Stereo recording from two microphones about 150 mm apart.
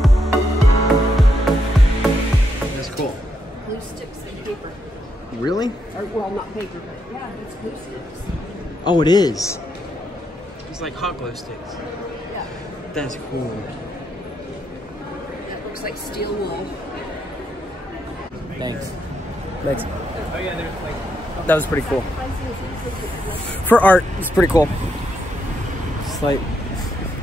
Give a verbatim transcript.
That's cool. Glue sticks and paper. Really? Or, well, not paper, but yeah, it's glue sticks. Oh, it is? It's like hot glue sticks. Yeah. That's cool. That looks like steel wool. Thanks. Thanks. Oh yeah, there's like... That was pretty cool. For art, it's pretty cool. Just like...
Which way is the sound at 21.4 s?
10° left (ahead or behind).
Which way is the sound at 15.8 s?
90° left.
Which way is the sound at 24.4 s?
20° left (ahead or behind).